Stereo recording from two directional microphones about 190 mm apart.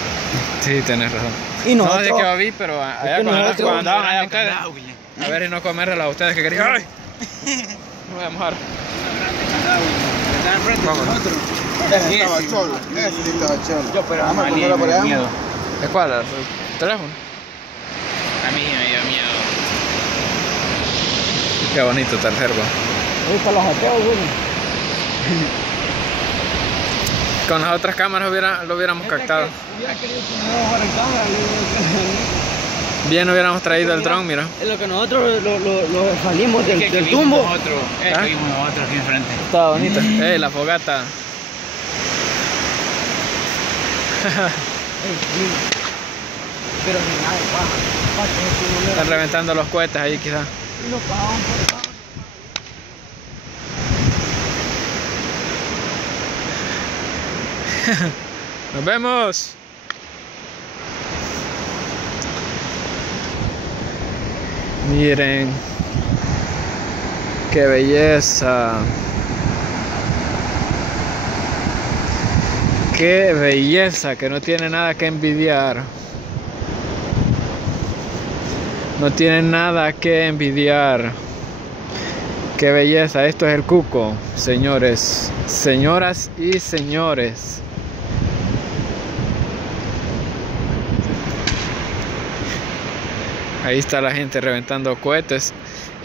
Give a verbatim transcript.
Sí, tenés razón. Y nosotros, no sé qué va a vir, pero allá es cuando, cuando andaban allá ustedes. A ver, y no comerla a ustedes que querían. ¡Ay! No voy a mojar. Está enfrente de nosotros. Ese estaba cholo. Ese sí estaba cholo. Yo, pero vamos a ponerlo por allá. Miedo. ¿Es cuál? ¿El teléfono? A mí me dio miedo. Qué bonito está el cerco. Ahí están los ateos, güey. Con las otras cámaras hubiera, lo hubiéramos captado. Bien hubiéramos traído el dron, mira. Es lo que nosotros lo, lo, lo salimos del, del tumbo. Nosotros, eh, ¿Ah? vimos nosotros aquí enfrente. Está bonita. Eh, la fogata. Pero sin nada de paja. Están reventando los cohetes ahí quizás. Y los pagamos por acá. Nos vemos. Miren qué belleza, qué belleza, que no tiene nada que envidiar, no tiene nada que envidiar. Qué belleza, esto es el Cuco, señores, señoras y señores. Ahí está la gente reventando cohetes.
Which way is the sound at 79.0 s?
10° right (ahead or behind).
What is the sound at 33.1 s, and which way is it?
Speech, centre (ahead or behind).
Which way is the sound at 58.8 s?
Centre (ahead or behind).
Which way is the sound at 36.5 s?
40° left (ahead or behind).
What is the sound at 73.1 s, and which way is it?
Speech, 10° right (ahead or behind).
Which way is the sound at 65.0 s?
10° right (ahead or behind).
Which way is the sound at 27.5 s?
5° left (ahead or behind).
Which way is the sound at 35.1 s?
35° left (ahead or behind).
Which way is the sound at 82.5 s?
15° right (ahead or behind).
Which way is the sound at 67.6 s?
5° right (ahead or behind).